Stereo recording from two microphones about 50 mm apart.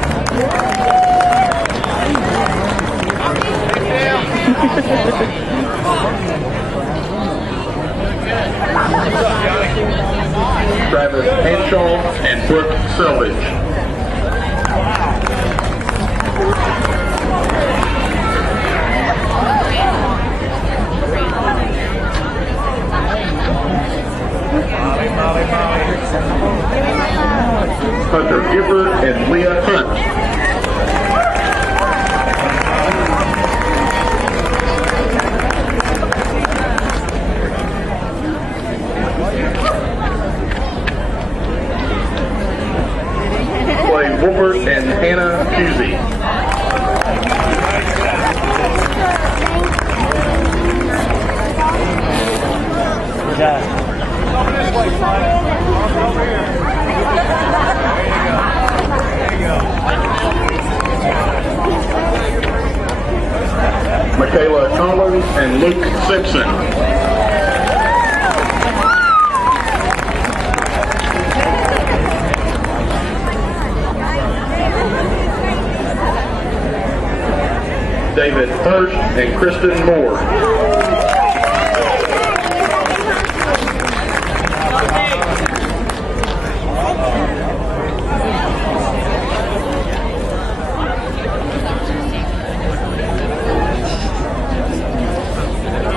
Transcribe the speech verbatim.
Travis Henschel and Brooke Selvage. Hunter Gifford and Leah Hunt. Wolford and Hannah Pusey. Over this way, son. Over here. There you go. There you go. Michaela Collins and Luke Simpson. David Hurst and Kristen Moore.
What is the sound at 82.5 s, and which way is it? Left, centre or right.
Run, centre.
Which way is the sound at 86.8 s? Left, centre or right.
Centre.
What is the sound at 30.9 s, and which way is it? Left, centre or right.
Run, centre.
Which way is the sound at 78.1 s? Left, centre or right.
Centre.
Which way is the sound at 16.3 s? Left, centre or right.
Centre.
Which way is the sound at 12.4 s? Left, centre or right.
Centre.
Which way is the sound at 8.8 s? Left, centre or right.
Centre.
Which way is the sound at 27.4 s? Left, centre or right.
Centre.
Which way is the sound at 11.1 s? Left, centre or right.
Centre.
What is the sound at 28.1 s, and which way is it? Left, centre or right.
A man's voice, centre.